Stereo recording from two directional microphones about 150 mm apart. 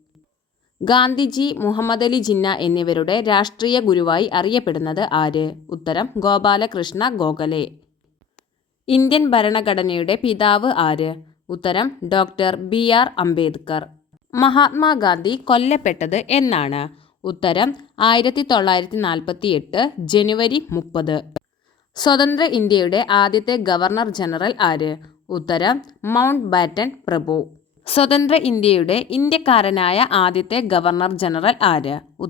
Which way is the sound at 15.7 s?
50° left (ahead or behind).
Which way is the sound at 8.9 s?
40° left (ahead or behind).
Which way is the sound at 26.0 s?
15° left (ahead or behind).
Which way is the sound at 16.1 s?
45° left (ahead or behind).